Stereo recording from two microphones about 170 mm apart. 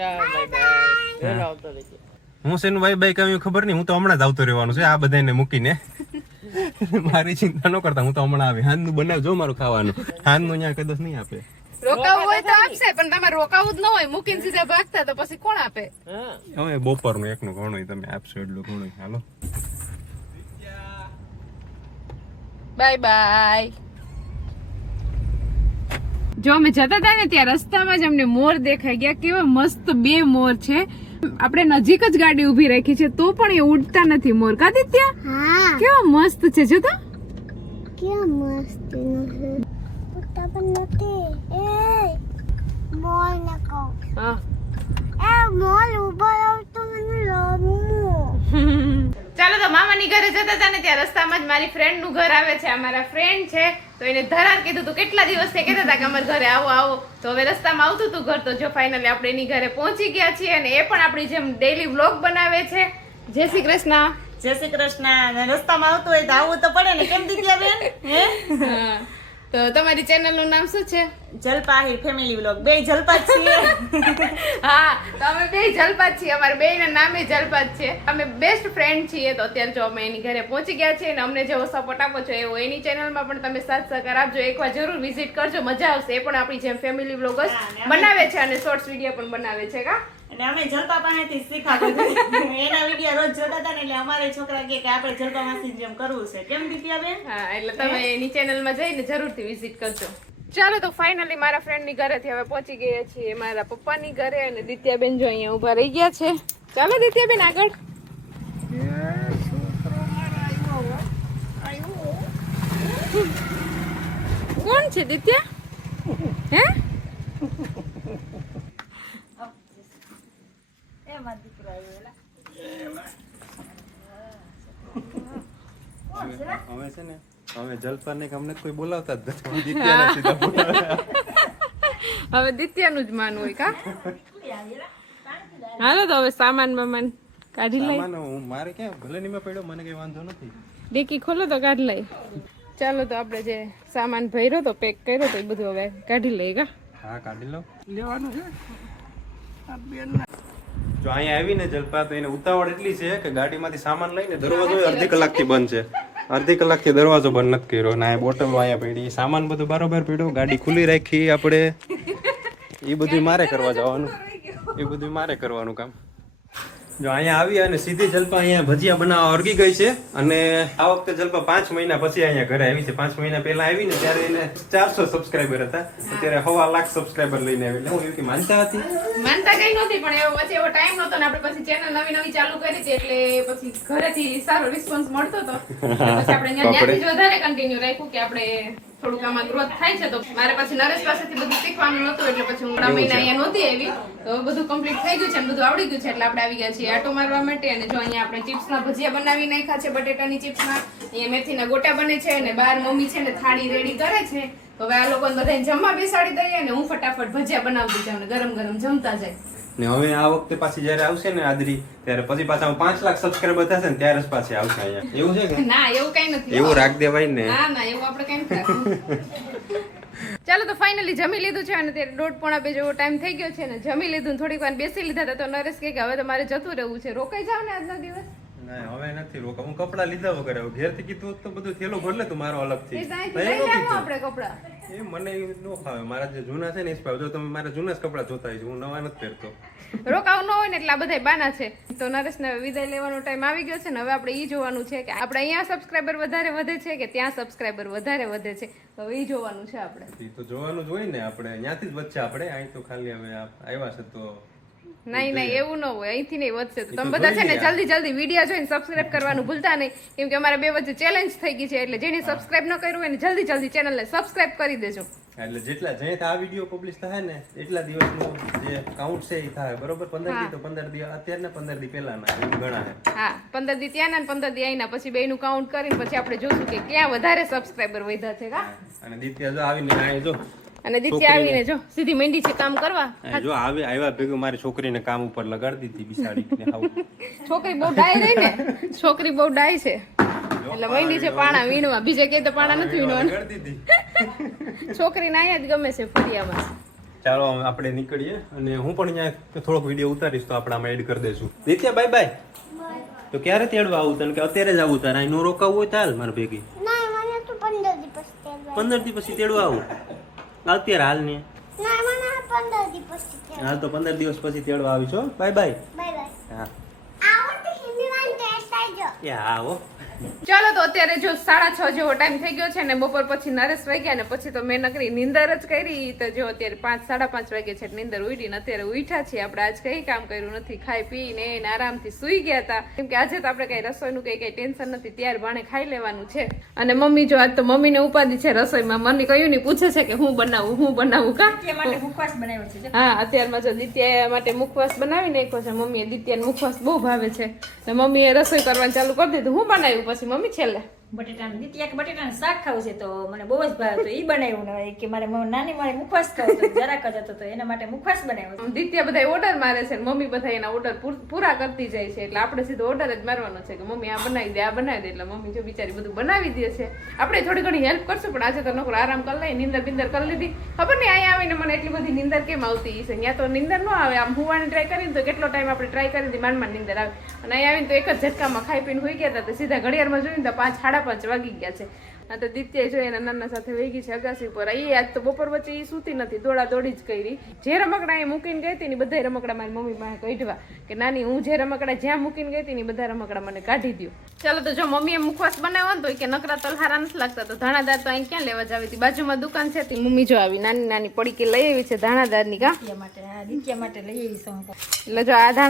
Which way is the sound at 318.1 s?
10° right (ahead or behind).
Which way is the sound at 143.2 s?
15° right (ahead or behind).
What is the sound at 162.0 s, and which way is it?
Laughter, 20° right (ahead or behind).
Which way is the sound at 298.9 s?
10° left (ahead or behind).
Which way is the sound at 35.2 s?
20° left (ahead or behind).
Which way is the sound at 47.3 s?
40° right (ahead or behind).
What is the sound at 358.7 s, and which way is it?
A woman's voice, 10° right (ahead or behind).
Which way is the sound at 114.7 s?
30° right (ahead or behind).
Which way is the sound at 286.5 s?
10° right (ahead or behind).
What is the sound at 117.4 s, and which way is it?
Vehicle, 10° left (ahead or behind).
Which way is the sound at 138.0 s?
15° left (ahead or behind).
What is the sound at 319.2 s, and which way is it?
Speech, 15° left (ahead or behind).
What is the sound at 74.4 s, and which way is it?
A woman's voice, centre (ahead or behind).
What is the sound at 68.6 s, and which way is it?
A woman's voice, 75° left (ahead or behind).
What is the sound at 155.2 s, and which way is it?
Speech, 5° right (ahead or behind).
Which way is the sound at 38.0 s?
20° left (ahead or behind).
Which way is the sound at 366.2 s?
5° right (ahead or behind).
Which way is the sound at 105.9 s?
Centre (ahead or behind).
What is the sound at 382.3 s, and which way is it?
A woman's voice, 10° right (ahead or behind).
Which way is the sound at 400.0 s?
55° right (ahead or behind).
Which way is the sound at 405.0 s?
15° right (ahead or behind).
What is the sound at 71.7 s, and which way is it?
A woman's voice, 20° right (ahead or behind).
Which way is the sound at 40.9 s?
70° left (ahead or behind).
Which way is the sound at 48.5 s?
25° right (ahead or behind).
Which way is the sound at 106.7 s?
25° right (ahead or behind).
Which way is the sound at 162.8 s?
20° left (ahead or behind).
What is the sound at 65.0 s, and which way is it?
A woman's voice, 15° right (ahead or behind).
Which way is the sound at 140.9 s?
30° right (ahead or behind).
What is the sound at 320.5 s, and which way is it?
A woman's voice, centre (ahead or behind).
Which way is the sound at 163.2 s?
30° left (ahead or behind).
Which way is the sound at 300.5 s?
10° left (ahead or behind).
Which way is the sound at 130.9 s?
35° right (ahead or behind).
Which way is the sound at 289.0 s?
30° right (ahead or behind).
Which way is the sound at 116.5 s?
20° right (ahead or behind).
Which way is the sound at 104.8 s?
20° left (ahead or behind).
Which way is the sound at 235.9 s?
5° right (ahead or behind).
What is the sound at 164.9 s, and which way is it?
Speech, 5° right (ahead or behind).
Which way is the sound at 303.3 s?
5° left (ahead or behind).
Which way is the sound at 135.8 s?
30° right (ahead or behind).